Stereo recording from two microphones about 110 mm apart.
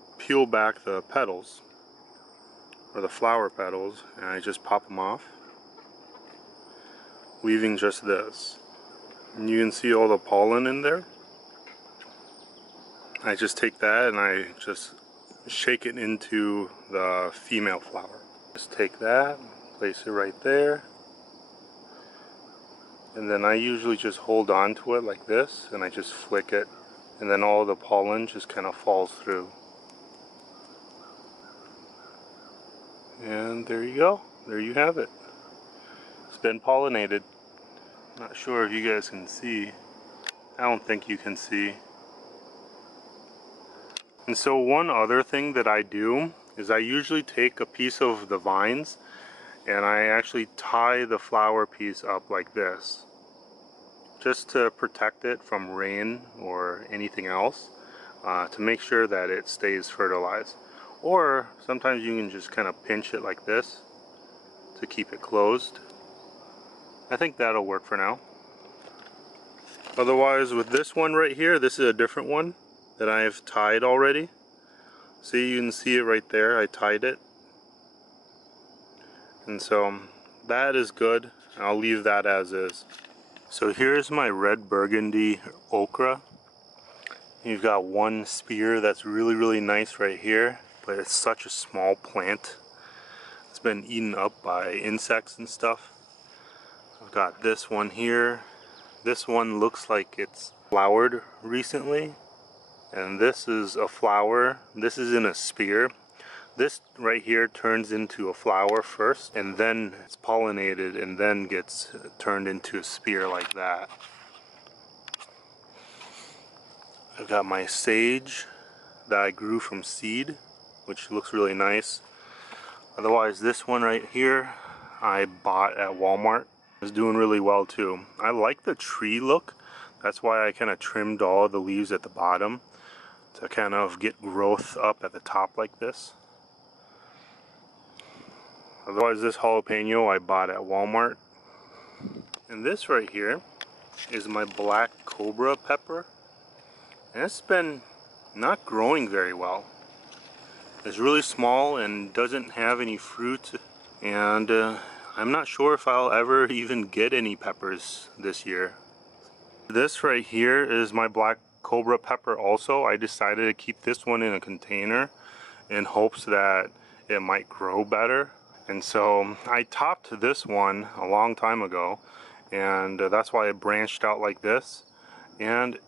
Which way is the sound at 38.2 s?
10° left (ahead or behind).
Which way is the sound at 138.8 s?
5° left (ahead or behind).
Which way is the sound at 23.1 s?
15° left (ahead or behind).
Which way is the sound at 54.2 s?
10° left (ahead or behind).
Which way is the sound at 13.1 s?
5° left (ahead or behind).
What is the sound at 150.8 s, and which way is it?
Speech, 5° left (ahead or behind).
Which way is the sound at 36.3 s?
15° left (ahead or behind).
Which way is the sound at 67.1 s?
10° left (ahead or behind).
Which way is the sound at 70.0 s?
5° left (ahead or behind).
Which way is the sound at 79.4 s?
5° left (ahead or behind).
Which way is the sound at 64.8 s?
10° left (ahead or behind).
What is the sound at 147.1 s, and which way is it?
Speech, 5° left (ahead or behind).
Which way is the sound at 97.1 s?
5° left (ahead or behind).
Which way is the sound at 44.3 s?
10° left (ahead or behind).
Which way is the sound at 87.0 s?
5° left (ahead or behind).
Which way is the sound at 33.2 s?
15° left (ahead or behind).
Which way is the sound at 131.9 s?
5° left (ahead or behind).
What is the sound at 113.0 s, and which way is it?
Speech, 15° left (ahead or behind).